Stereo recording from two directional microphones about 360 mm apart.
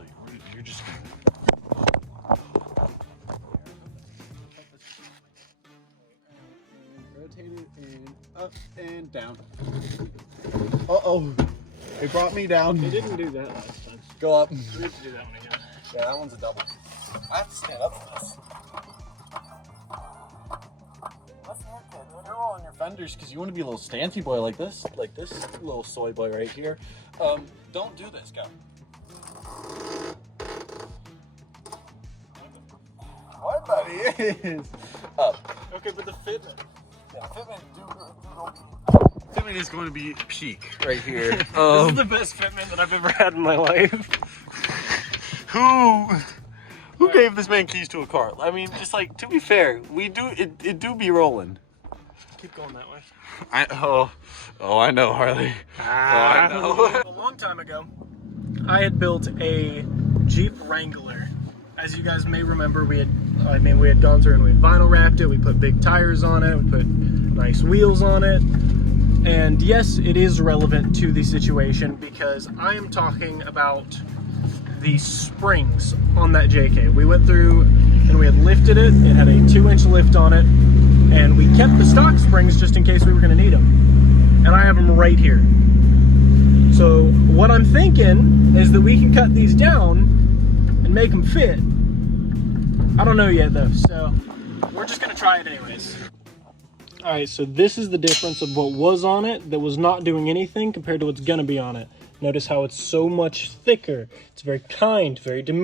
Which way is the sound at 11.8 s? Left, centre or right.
Right.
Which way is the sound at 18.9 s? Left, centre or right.
Centre.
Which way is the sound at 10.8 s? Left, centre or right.
Right.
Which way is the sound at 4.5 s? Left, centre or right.
Right.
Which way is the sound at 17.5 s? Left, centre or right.
Centre.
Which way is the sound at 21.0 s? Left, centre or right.
Centre.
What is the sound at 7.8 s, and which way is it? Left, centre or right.
Music, right.